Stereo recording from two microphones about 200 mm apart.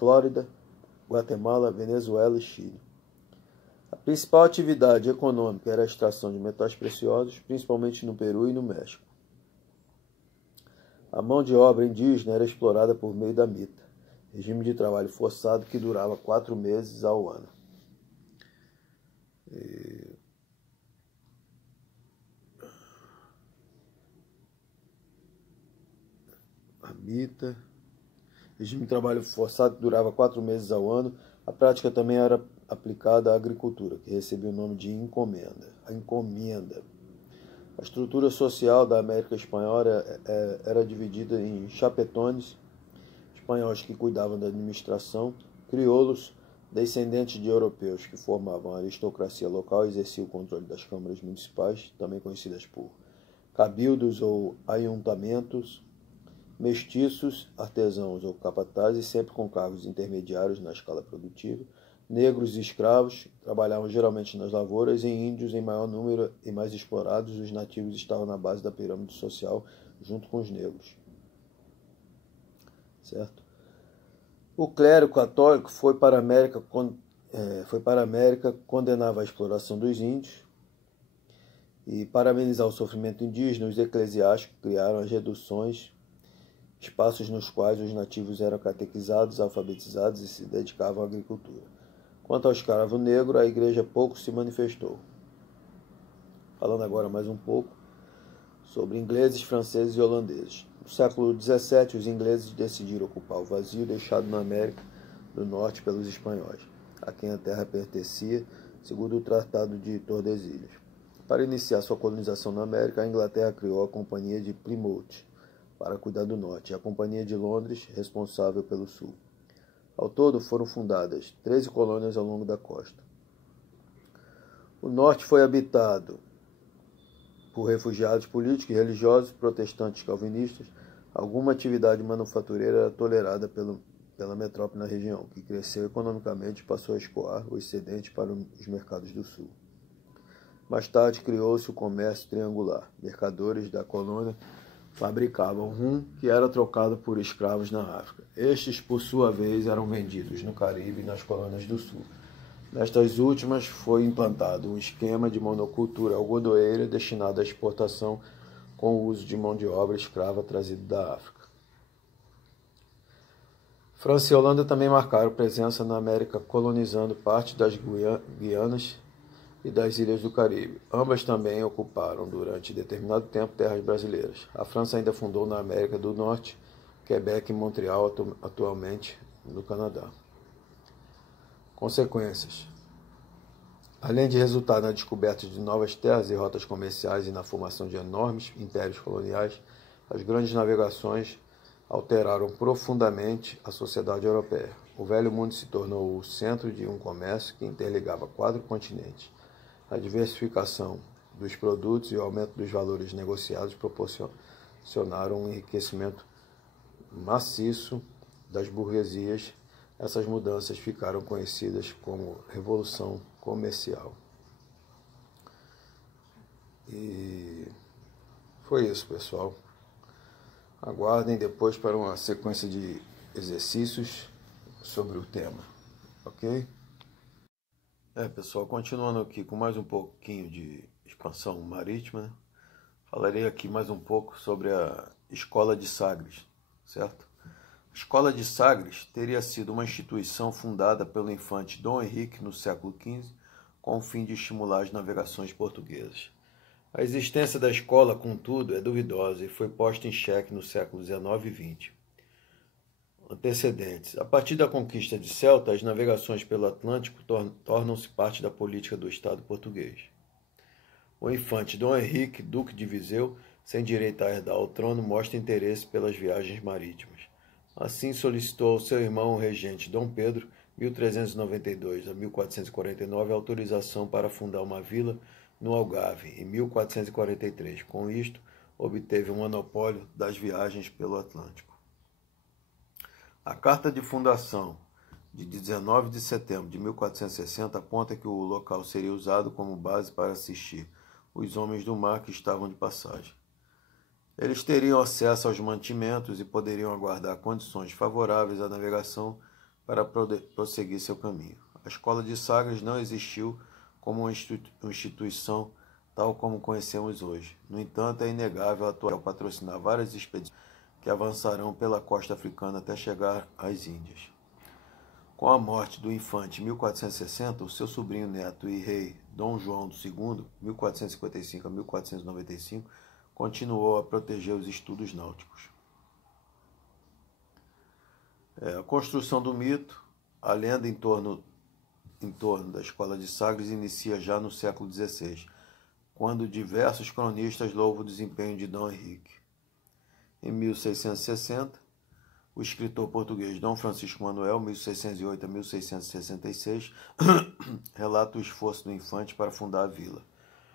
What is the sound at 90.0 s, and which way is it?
Speech, 90° left.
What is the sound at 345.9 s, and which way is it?
Speech, 20° left (ahead or behind).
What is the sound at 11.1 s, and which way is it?
Speech, 15° left (ahead or behind).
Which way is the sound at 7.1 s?
10° left (ahead or behind).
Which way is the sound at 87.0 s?
20° left (ahead or behind).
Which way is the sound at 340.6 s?
40° left (ahead or behind).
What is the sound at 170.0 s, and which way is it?
Speech, 15° left (ahead or behind).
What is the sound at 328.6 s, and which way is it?
Speech, 40° left (ahead or behind).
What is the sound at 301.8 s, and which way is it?
Speech, 40° left (ahead or behind).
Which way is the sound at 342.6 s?
40° left (ahead or behind).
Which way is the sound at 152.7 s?
20° left (ahead or behind).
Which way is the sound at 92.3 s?
25° left (ahead or behind).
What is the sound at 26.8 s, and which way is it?
Speech, 15° left (ahead or behind).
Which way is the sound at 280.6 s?
45° left (ahead or behind).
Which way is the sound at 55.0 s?
25° left (ahead or behind).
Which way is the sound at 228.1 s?
40° left (ahead or behind).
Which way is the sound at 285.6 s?
45° left (ahead or behind).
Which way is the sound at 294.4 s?
40° left (ahead or behind).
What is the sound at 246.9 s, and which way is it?
Speech, 45° left (ahead or behind).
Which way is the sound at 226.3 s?
15° left (ahead or behind).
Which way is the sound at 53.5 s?
20° left (ahead or behind).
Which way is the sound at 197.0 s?
15° left (ahead or behind).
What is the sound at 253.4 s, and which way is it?
Speech, 40° left (ahead or behind).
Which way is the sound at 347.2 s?
40° left (ahead or behind).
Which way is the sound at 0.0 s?
15° left (ahead or behind).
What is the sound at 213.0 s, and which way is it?
Speech, 15° left (ahead or behind).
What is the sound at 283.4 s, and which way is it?
Speech, 45° left (ahead or behind).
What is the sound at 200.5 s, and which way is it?
Speech, 15° left (ahead or behind).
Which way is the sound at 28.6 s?
10° left (ahead or behind).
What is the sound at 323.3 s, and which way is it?
Speech, 40° left (ahead or behind).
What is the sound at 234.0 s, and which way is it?
Speech, 45° left (ahead or behind).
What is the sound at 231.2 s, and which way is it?
Speech, 45° left (ahead or behind).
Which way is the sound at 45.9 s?
15° left (ahead or behind).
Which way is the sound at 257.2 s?
45° left (ahead or behind).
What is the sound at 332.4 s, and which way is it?
Speech, 40° left (ahead or behind).